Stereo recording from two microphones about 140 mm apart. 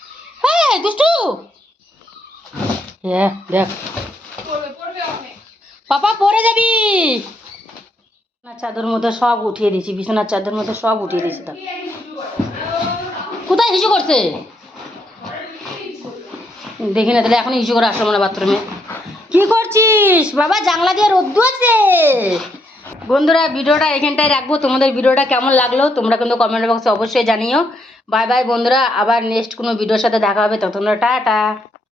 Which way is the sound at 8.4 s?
5° right (ahead or behind).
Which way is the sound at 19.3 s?
15° right (ahead or behind).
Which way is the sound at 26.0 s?
5° left (ahead or behind).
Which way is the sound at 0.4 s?
5° right (ahead or behind).